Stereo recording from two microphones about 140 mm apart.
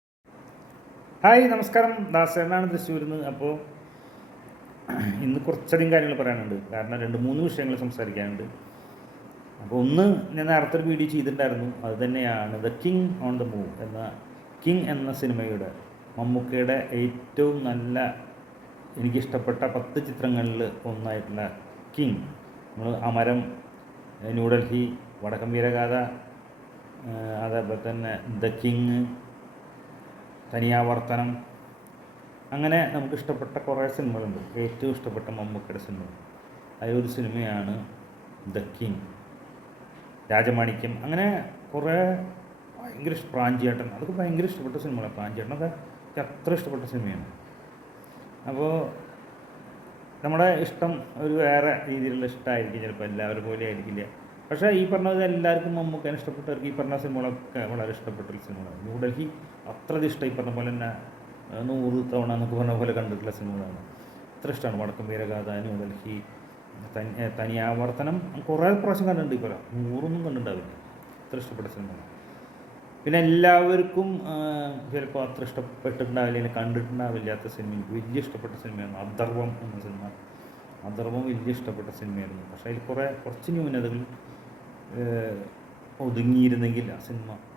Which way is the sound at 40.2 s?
30° right (ahead or behind).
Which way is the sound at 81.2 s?
25° right (ahead or behind).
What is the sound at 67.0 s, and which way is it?
A man's voice, 25° right (ahead or behind).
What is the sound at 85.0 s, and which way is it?
A man's voice, 25° right (ahead or behind).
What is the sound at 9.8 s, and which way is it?
Speech, 30° right (ahead or behind).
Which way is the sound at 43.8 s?
30° right (ahead or behind).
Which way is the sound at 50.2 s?
30° right (ahead or behind).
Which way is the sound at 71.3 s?
30° right (ahead or behind).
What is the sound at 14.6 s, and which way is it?
Speech, 30° right (ahead or behind).